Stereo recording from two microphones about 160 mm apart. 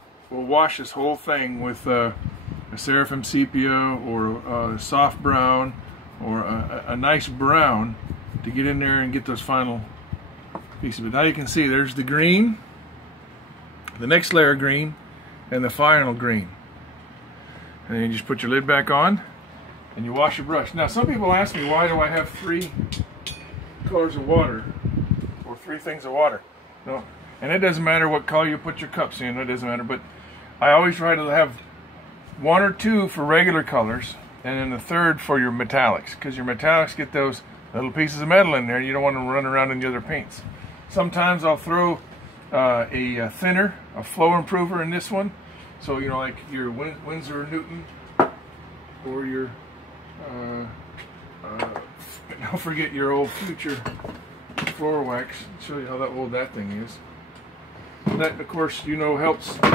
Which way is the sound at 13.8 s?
35° left (ahead or behind).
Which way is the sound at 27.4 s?
10° left (ahead or behind).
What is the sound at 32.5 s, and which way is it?
Speech, 10° left (ahead or behind).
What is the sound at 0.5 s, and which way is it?
Speech, 45° left (ahead or behind).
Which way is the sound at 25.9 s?
15° left (ahead or behind).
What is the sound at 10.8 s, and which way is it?
Speech, 45° left (ahead or behind).